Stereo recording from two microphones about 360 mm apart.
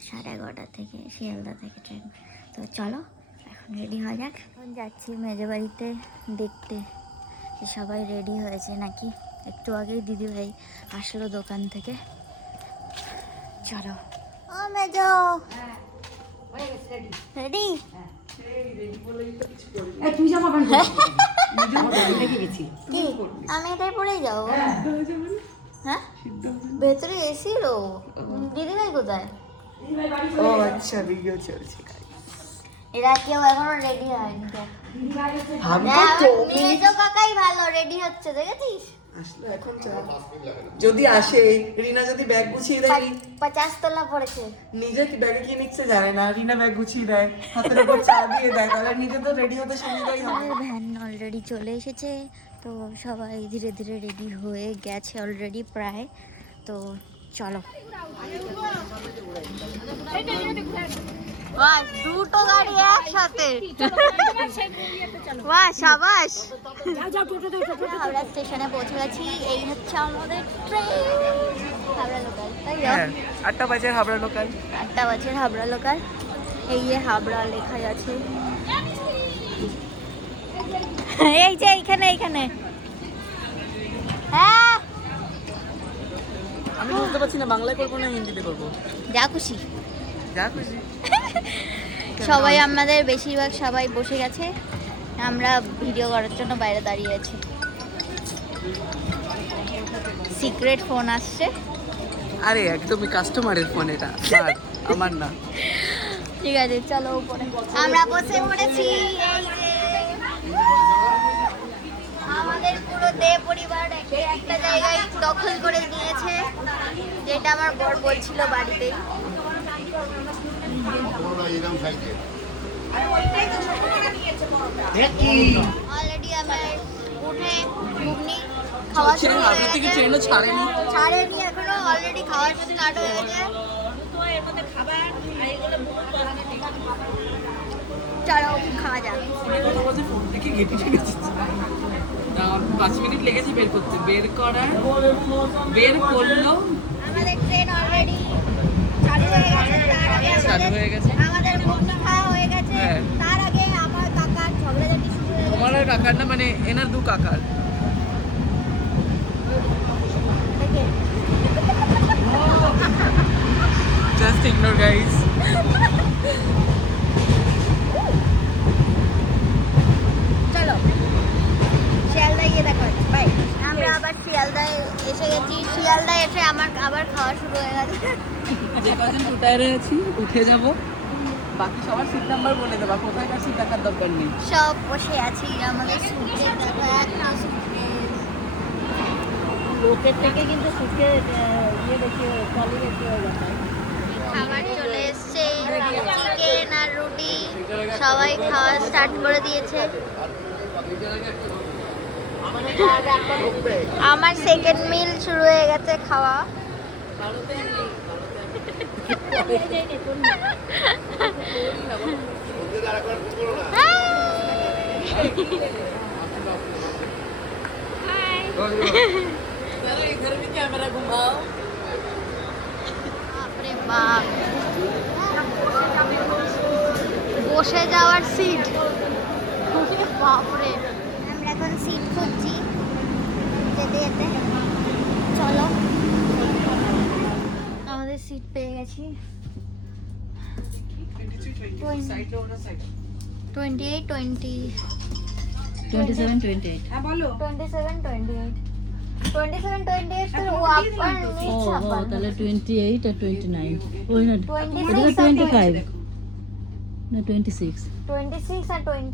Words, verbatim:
সাড়ে এগারোটা থেকে শিয়ালদা থেকে ট্রেন। তো চলো এখন রেডি হওয়া যাক। এখন যাচ্ছি মেজো বাড়িতে দেখতে যে সবাই রেডি হয়েছে নাকি। একটু আগেই দিদিভাই আসলো দোকান থেকে। চলো। ও মেজো রেডি? আমি এটাই পরেই যাবো। হ্যাঁ ভেতরে এসি লো। দিদিভাই কোথায়? ও আচ্ছা ভিডিও চলছে। এরা কেউ এখনো রেডি হয়নি। মেজো কাকাই ভালো রেডি হচ্ছে, দেখেছিস? আসলে এখন যদি আসে রিনা যদি ব্যাগ গুছিয়ে দেয়, পঞ্চাশ তলা পড়েছে, নিজে কি ব্যাগে কি নিচ্ছে জানে না, রিনা ব্যাগ গুছিয়ে দেয়, হাতের উপর চা দিয়ে দেয়, তাহলে নিজে তো রেডি হতে সুবিধাই হবে। ভ্যান অলরেডি চলে এসেছে, তো সবাই ধীরে ধীরে রেডি হয়ে গেছে অলরেডি প্রায়। তো চলো। বাস দুটো গাড়ি একসাথে। বাহ সাবাস। হাওড়া স্টেশনে পৌঁছে গেছি। এই হচ্ছে আমাদের ট্রেন, হাওড়া লোকাল। তাই আটটা বাজে হাওড়া লোকাল। আটটা বাজে হাওড়া লোকাল। এই যে হাওড়া লেখা আছে, এই যে এইখানে এইখানে। হ্যাঁ আমি বুঝতে পারছি না বাংলায় করবো না হিন্দিতে করবো, যা খুশি যা খুশি। সবাই আমাদের বেশিরভাগ সবাই বসে গেছে, আমরা ভিডিও করার জন্য বাইরে দাঁড়িয়ে আছি। সিক্রেট ফোন আসছে। আরে একদমই কাস্টমারের ফোন এটা, আমার না। ঠিক আছে চলো উপরে। আমরা বসে পড়েছি। এই যে আমাদের পুরো দে পরিবার একটা জায়গায় দখল করে নিয়েছে, যেটা আমার বর বলছিল বাড়িতেই। অলরেডি আমার উঠে ঘুগনি খাওয়া শুরু হয়ে গেছে, ছাড়েনি এখনো, অলরেডি খাওয়ার জন্য স্টার্ট হয়ে গেছে। চলো খাওয়া যাক। পাঁচ মিনিট লেগেছে বের করতে, বের করা বের করলো। আমাদের ট্রেন অলরেডি চালু হয়ে গেছে, চালু হয়ে গেছে। আমাদের ঘুগনি খাওয়া হয়ে গেছে। তার আগে আমার কাকার ঝগড়াঝাটি শুরু হয়ে গেছে। আমার কাকার না, মানে এনার দু কাকার। Just ignore guys. চলো শিয়ালদা গিয়ে দেখা হচ্ছে। বাই। আমরা আবার শিয়ালদায় এসে গেছি। শিয়ালদায় এসে আমার আবার খাওয়া শুরু হয়ে গেছে। যে কজন টুটারে আছি উঠে যাব, বাকি সবার সিট নাম্বার বলে দেবা, কোথায় কার সিট দেখার দরকার নেই। সব বসে আছি, আমাদের সুটকেস দেখো, একটা সুটকেস। লোকের থেকে কিন্তু সুটকেস ইয়ে বেশি টলি বেশি হয়ে যাচ্ছে। খাবার চলে এসছে, চিকেন আর রুটি, সবাই খাওয়া স্টার্ট করে দিয়েছে। আমার সেকেন্ড মিল শুরু হয়ে গেছে খাওয়া। ক্যামেরা ঘুমাও। বসে যাওয়ার সিট, বাপরে। আমরা এখন সিট খুঁজছি যেতে যেতে। চলো আমাদের সিট পেয়ে গেছি। Twenty eight twenty twenty seven twenty eight. হ্যাঁ বলো। Twenty seven twenty eight twenty seven twenty eight তো আপ আর নিচে ছাপা। ও তাহলে টোয়েন্টি এইট আর টোয়েন্টি নাইন। ওই না টোয়েন্টি ফাইভ না টোয়েন্টি সিক্স টোয়েন্টি সিক্স আর টোয়েন্টি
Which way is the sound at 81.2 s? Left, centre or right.
Centre.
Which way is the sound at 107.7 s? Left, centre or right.
Centre.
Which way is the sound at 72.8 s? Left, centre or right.
Centre.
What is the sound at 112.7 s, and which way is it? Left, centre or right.
Vehicle, centre.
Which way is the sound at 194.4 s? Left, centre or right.
Centre.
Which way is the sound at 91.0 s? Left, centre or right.
Centre.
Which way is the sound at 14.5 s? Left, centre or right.
Centre.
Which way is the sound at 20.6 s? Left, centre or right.
Centre.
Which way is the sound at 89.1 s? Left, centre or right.
Centre.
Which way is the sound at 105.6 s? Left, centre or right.
Centre.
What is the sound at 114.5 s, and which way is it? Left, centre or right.
Speech, centre.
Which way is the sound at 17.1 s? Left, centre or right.
Centre.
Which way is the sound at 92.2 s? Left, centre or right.
Centre.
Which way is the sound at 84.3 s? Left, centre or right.
Centre.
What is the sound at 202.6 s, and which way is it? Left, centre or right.
Speech, centre.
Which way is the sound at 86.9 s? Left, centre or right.
Centre.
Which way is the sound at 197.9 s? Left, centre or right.
Centre.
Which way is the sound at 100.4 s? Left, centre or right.
Centre.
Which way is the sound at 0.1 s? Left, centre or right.
Centre.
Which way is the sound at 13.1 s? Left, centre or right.
Centre.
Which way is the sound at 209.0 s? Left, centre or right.
Centre.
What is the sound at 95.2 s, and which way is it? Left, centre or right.
Speech, centre.